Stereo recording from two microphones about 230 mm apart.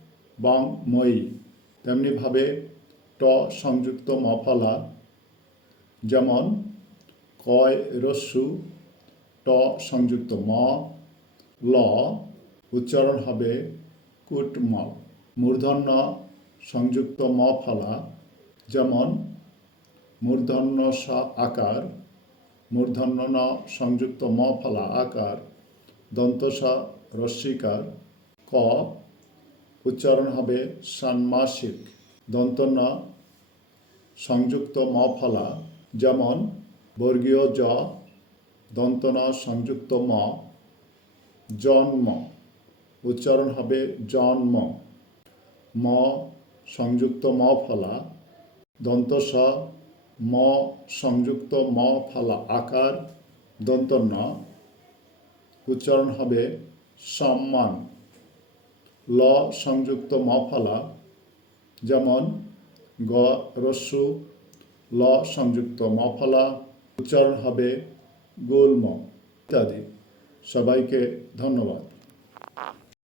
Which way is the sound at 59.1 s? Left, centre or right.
Left.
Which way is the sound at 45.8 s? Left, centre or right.
Left.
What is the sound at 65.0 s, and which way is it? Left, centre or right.
A man's voice, left.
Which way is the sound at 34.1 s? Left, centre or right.
Left.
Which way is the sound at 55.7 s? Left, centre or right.
Left.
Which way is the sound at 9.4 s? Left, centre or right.
Left.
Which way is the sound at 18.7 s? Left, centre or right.
Left.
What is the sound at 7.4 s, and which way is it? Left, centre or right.
A man's voice, left.